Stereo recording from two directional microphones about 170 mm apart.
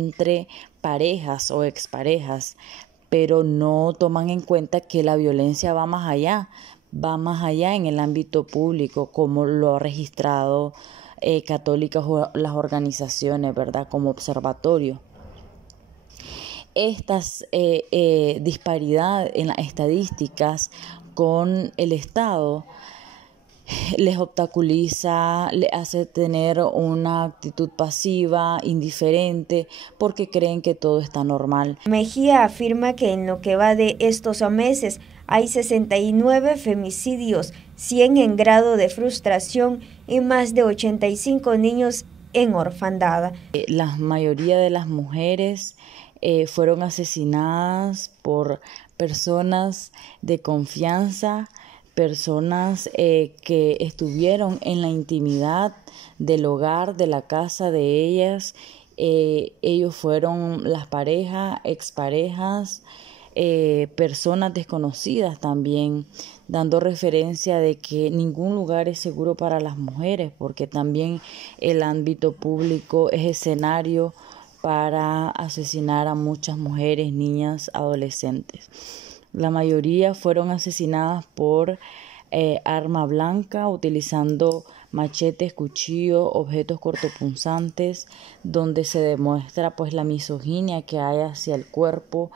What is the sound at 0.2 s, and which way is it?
A woman's voice, 40° right (ahead or behind).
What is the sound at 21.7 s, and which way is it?
A woman's voice, 35° right (ahead or behind).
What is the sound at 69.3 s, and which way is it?
Speech, 35° right (ahead or behind).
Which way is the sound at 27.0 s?
30° right (ahead or behind).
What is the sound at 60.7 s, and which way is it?
Speech, 30° right (ahead or behind).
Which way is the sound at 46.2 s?
40° right (ahead or behind).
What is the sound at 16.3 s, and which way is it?
A woman's voice, 30° right (ahead or behind).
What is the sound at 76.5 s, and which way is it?
Speech, 35° right (ahead or behind).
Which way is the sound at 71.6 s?
50° right (ahead or behind).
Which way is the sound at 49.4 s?
35° right (ahead or behind).